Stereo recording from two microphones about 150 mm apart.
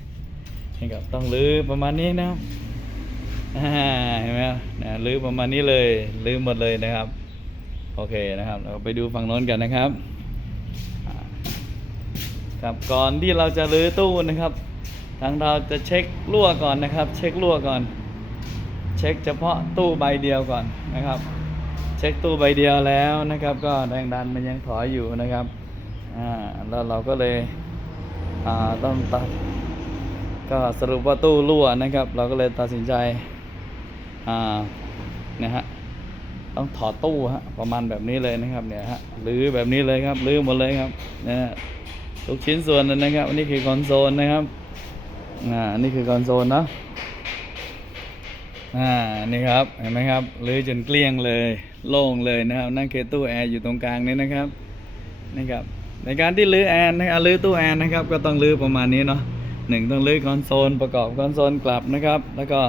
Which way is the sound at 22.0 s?
10° right (ahead or behind).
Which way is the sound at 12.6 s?
10° right (ahead or behind).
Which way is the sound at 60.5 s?
20° right (ahead or behind).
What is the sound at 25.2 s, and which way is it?
Speech, 15° right (ahead or behind).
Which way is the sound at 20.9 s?
10° right (ahead or behind).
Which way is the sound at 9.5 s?
35° right (ahead or behind).